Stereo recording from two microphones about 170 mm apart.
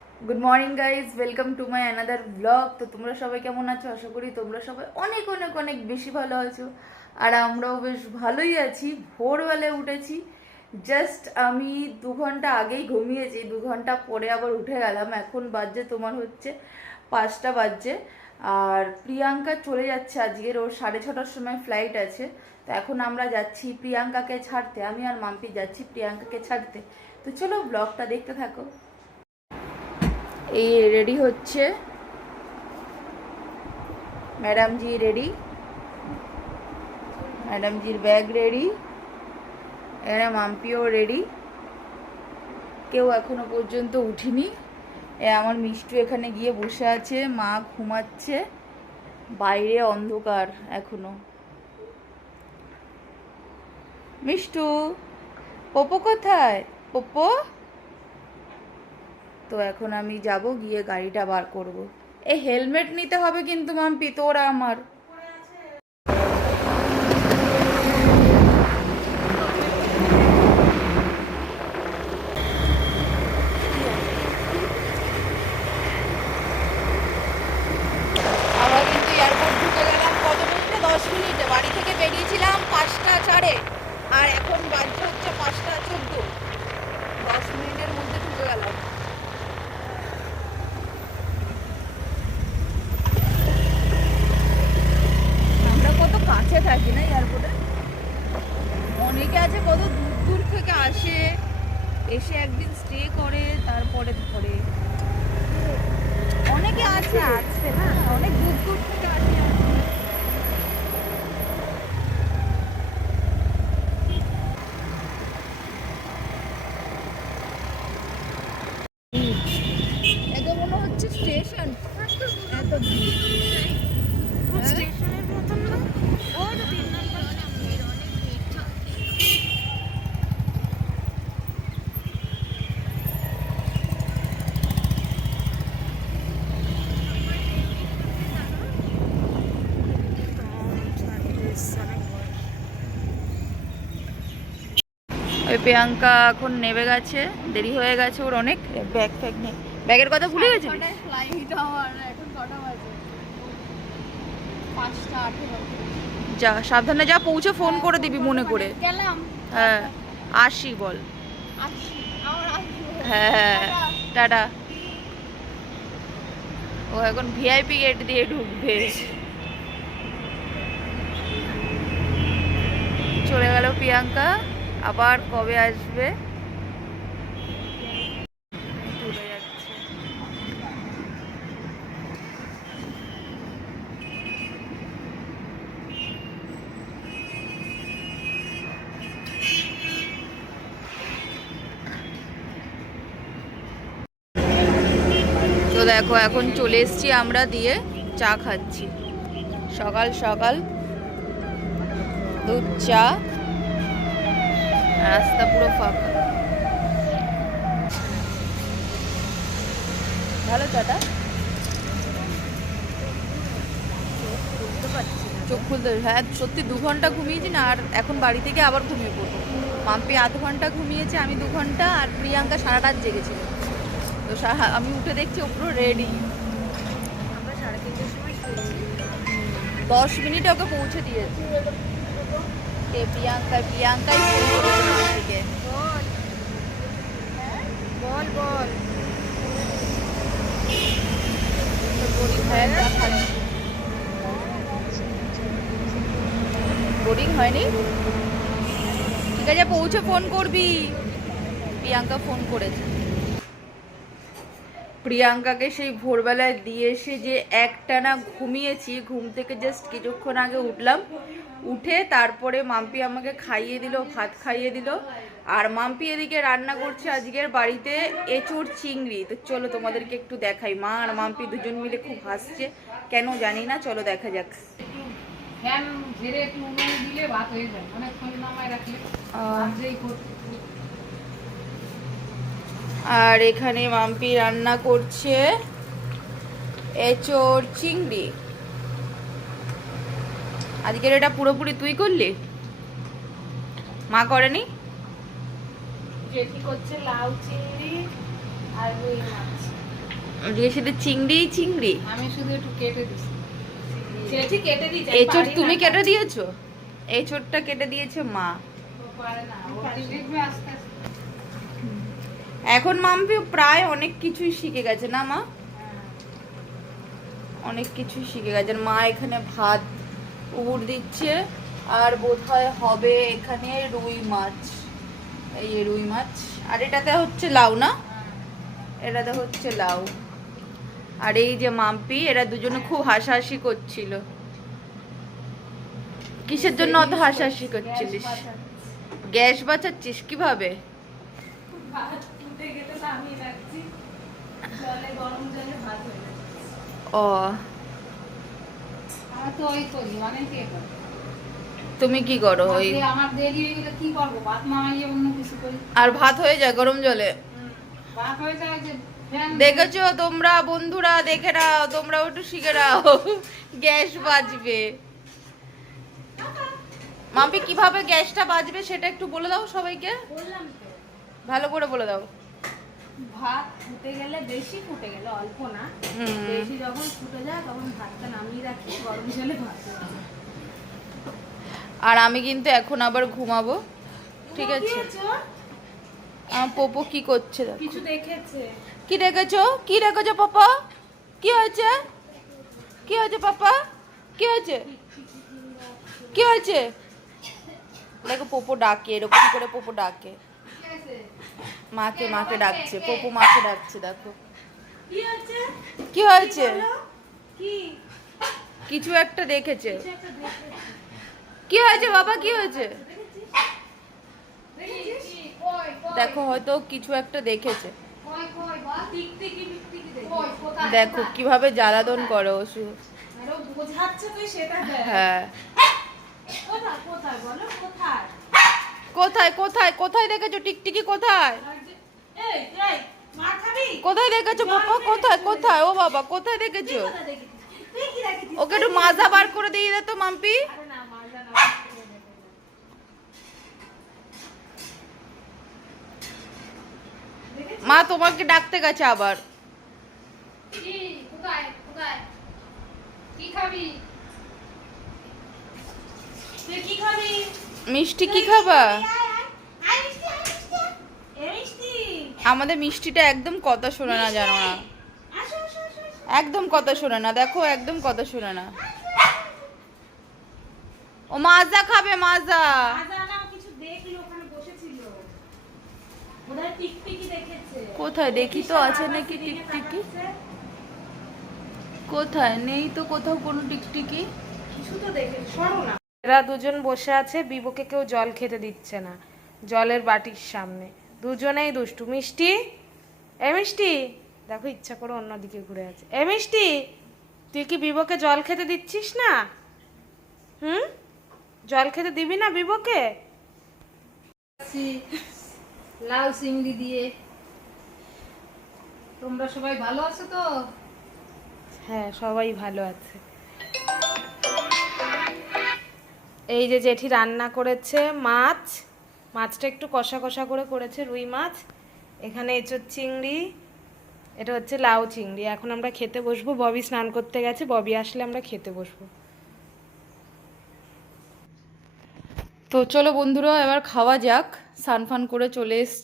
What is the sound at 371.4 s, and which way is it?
Speech, centre (ahead or behind).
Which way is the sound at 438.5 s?
5° right (ahead or behind).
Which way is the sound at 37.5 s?
15° left (ahead or behind).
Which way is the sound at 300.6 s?
Centre (ahead or behind).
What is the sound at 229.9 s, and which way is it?
Speech, 15° right (ahead or behind).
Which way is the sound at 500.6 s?
Centre (ahead or behind).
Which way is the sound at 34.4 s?
15° left (ahead or behind).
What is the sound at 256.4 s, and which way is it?
A woman's voice, 10° left (ahead or behind).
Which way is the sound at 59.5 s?
15° left (ahead or behind).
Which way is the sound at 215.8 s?
10° right (ahead or behind).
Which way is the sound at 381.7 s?
Centre (ahead or behind).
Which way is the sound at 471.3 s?
5° right (ahead or behind).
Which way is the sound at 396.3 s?
Centre (ahead or behind).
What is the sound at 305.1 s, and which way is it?
A woman's voice, 10° right (ahead or behind).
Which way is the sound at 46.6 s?
15° left (ahead or behind).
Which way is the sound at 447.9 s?
5° right (ahead or behind).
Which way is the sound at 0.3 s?
15° left (ahead or behind).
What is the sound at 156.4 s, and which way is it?
Speech, centre (ahead or behind).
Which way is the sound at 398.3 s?
5° right (ahead or behind).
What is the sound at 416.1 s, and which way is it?
Speech, 10° right (ahead or behind).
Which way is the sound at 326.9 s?
5° left (ahead or behind).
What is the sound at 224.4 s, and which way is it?
Speech, 10° right (ahead or behind).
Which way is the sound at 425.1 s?
5° right (ahead or behind).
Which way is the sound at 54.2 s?
15° left (ahead or behind).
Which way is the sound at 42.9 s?
20° left (ahead or behind).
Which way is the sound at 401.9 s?
15° right (ahead or behind).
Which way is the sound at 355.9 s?
5° right (ahead or behind).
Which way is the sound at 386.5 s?
5° left (ahead or behind).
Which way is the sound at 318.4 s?
Centre (ahead or behind).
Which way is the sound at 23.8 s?
15° left (ahead or behind).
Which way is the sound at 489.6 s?
Centre (ahead or behind).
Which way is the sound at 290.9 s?
5° right (ahead or behind).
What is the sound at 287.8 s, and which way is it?
Speech, 10° right (ahead or behind).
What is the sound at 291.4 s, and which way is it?
Speech, 10° left (ahead or behind).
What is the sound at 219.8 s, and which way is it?
Speech, 15° right (ahead or behind).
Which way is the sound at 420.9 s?
10° right (ahead or behind).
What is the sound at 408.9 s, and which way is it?
Speech, 5° right (ahead or behind).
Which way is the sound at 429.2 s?
5° right (ahead or behind).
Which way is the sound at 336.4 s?
5° left (ahead or behind).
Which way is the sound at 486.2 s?
Centre (ahead or behind).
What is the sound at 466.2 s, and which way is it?
Speech, 5° right (ahead or behind).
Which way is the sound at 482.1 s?
Centre (ahead or behind).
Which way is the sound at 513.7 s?
10° left (ahead or behind).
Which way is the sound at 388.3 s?
55° left (ahead or behind).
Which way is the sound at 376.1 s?
5° right (ahead or behind).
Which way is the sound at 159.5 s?
5° left (ahead or behind).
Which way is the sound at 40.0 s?
15° left (ahead or behind).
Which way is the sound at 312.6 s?
10° left (ahead or behind).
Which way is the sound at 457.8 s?
Centre (ahead or behind).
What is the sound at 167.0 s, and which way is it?
Speech, centre (ahead or behind).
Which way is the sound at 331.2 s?
10° left (ahead or behind).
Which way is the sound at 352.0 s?
5° left (ahead or behind).